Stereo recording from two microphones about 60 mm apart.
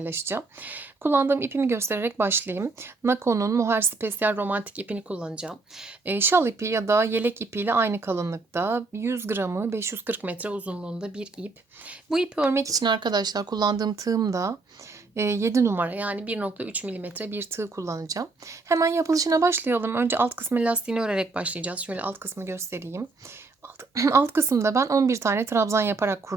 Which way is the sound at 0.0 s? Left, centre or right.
Right.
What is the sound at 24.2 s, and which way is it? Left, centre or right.
Speech, right.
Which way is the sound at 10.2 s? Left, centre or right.
Right.